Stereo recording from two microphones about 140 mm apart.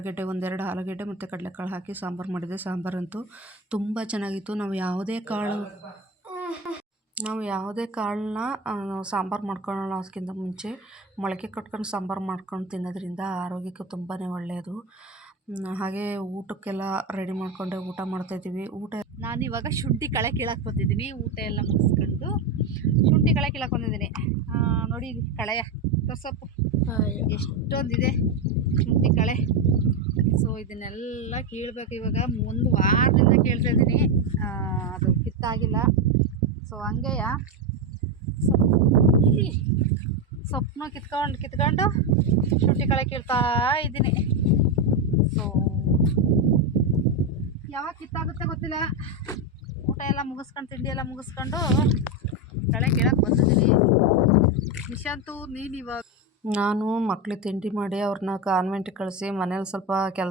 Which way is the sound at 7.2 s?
10° right (ahead or behind).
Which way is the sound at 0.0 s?
15° right (ahead or behind).